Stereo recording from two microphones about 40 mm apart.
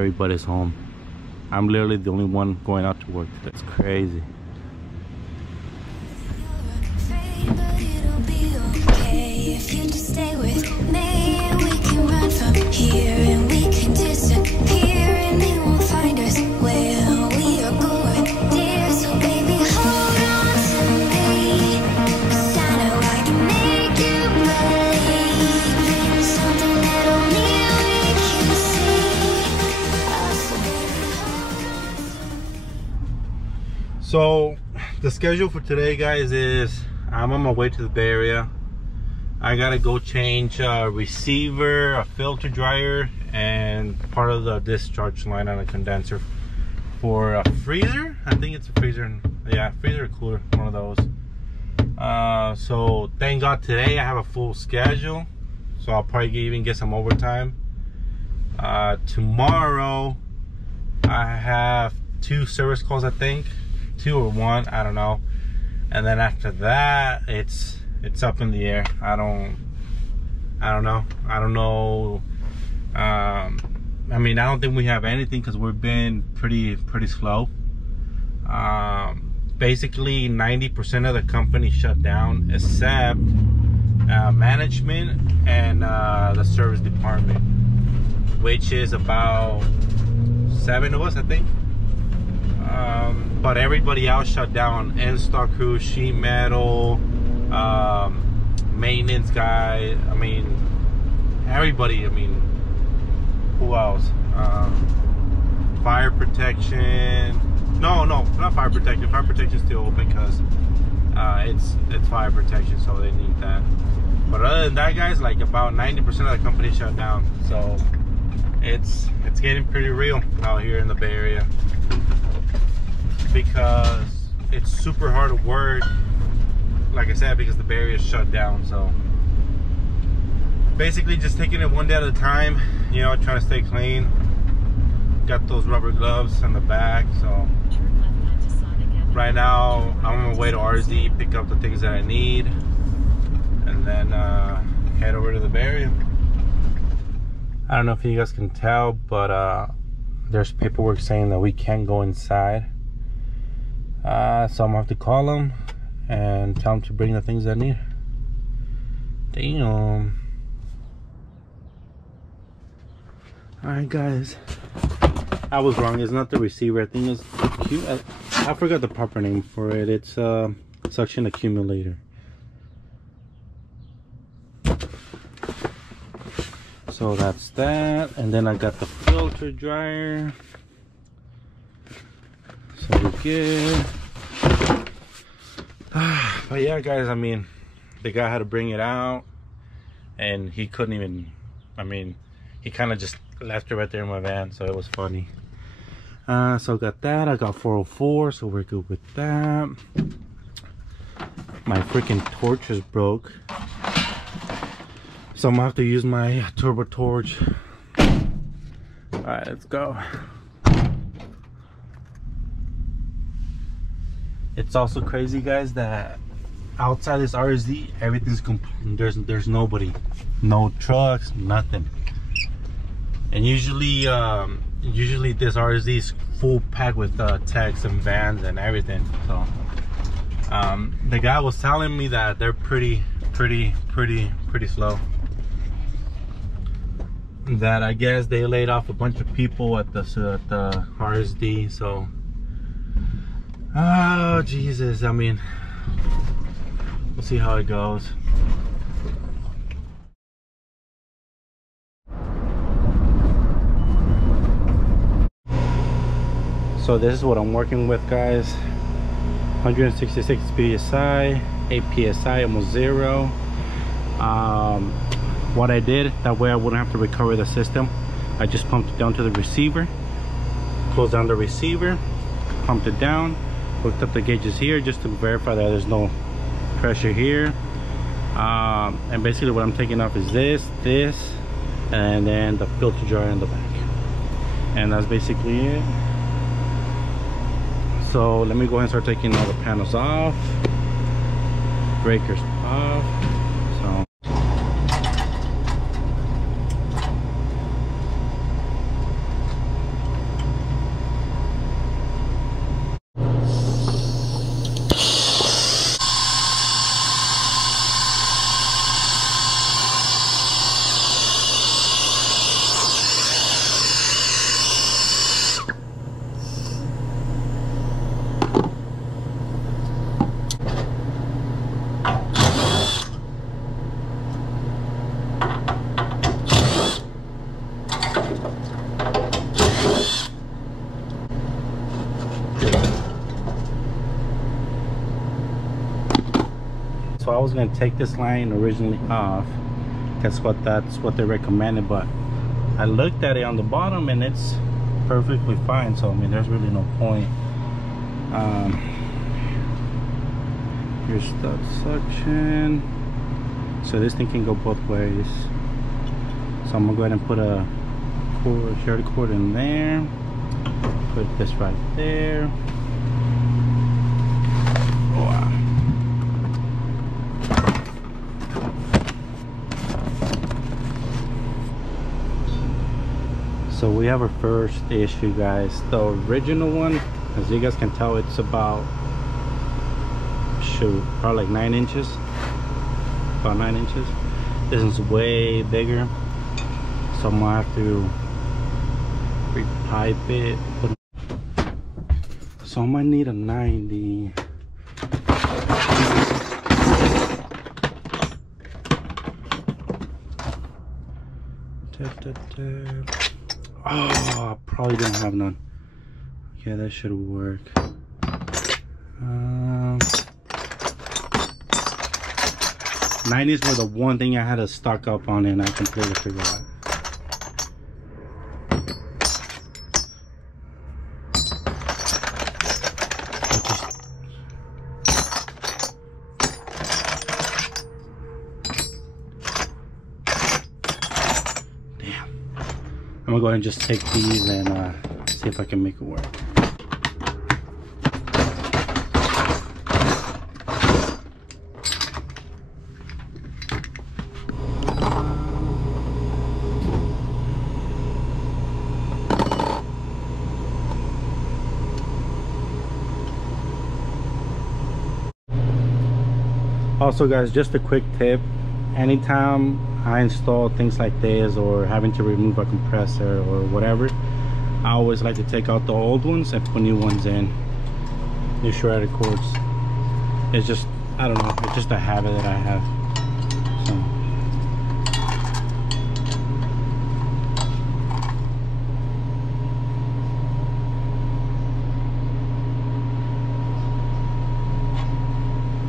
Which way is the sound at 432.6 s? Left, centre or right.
Centre.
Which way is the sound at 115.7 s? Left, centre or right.
Centre.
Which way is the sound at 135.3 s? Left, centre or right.
Centre.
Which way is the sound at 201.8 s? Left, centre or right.
Left.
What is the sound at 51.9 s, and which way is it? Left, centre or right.
Speech, left.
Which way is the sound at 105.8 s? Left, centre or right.
Left.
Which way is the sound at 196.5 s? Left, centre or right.
Right.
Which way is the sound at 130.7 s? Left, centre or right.
Centre.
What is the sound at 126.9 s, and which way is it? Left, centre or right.
Speech, centre.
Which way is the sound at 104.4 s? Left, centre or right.
Centre.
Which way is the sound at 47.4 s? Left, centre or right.
Centre.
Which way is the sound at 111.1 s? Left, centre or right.
Left.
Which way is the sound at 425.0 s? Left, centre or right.
Centre.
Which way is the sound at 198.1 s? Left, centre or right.
Left.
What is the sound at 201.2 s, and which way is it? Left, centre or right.
Drawer open or close, centre.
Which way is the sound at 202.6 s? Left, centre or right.
Left.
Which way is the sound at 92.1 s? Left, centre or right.
Centre.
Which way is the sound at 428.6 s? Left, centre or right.
Left.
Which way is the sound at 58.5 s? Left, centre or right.
Left.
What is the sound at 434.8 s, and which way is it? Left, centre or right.
Clink, left.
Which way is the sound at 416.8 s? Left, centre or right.
Centre.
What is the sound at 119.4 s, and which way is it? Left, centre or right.
Speech, left.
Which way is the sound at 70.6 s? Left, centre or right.
Centre.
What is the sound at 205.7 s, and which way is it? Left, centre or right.
Speech, left.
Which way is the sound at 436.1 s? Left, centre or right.
Centre.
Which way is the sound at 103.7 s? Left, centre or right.
Left.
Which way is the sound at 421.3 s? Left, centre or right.
Left.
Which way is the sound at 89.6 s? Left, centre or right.
Centre.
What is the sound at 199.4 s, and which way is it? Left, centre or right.
Speech, centre.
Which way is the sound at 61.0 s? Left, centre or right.
Left.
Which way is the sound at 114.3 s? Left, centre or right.
Centre.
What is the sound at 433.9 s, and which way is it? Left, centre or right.
Speech, centre.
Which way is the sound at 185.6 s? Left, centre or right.
Centre.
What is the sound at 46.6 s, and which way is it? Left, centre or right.
Vehicle, left.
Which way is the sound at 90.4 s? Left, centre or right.
Left.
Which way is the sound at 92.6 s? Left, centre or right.
Left.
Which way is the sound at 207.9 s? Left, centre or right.
Centre.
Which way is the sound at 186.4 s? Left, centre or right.
Centre.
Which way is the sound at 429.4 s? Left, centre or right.
Centre.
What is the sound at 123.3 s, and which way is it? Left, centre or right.
Speech, left.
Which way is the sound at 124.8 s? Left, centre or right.
Centre.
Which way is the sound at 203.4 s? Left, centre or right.
Centre.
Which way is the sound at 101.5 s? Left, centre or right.
Left.